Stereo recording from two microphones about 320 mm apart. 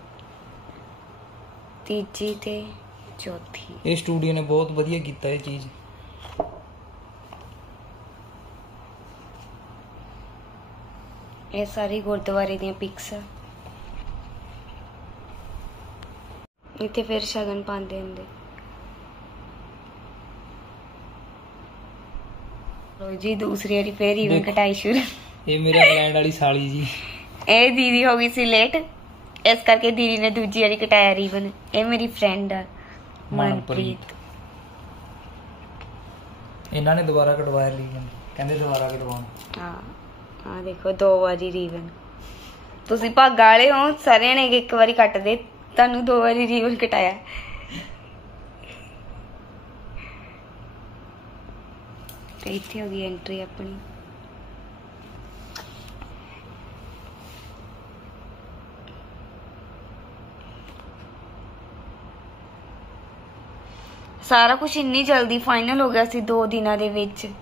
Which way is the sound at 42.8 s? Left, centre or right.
Centre.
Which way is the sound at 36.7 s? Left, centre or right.
Left.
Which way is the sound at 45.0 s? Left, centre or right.
Centre.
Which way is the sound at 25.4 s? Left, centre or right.
Centre.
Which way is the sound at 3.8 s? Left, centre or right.
Centre.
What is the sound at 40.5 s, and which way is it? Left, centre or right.
A woman's voice, centre.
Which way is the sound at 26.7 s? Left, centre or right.
Centre.